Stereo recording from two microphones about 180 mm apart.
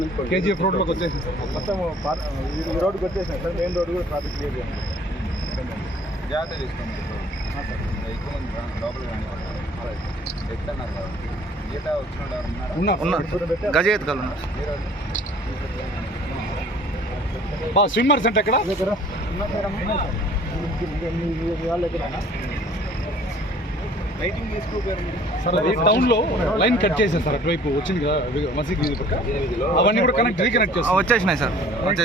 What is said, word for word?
KG రోడ్లోకి వచ్చేసింది sir మొత్తం ఈ రోడ్డుకి వచ్చేసాం సార్. మెయిన్ రోడ్డు కూడా ట్రాఫిక్ క్లియర్ చేయండి. జాగ్రత్త తీసుకోండి సార్. ఎక్కువ మంది లోపల కానీ ఎక్కన్నారు కదా గీత వచ్చిన గజేత్ కలు స్విమ్మర్స్ అంటే ఎక్కడ దగ్గర సార్ అది టౌన్లో లైన్ కట్ చేశారు సార్. అటువైపు వచ్చింది కదా మసీద్ పక్క అవన్నీ కూడా కనెక్ట్ రీకనెక్ట్ చేస్తారు వచ్చేసినాయి సార్.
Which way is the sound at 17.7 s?
90° left.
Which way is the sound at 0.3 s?
80° left.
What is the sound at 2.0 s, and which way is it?
Speech, centre (ahead or behind).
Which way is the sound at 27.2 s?
65° left (ahead or behind).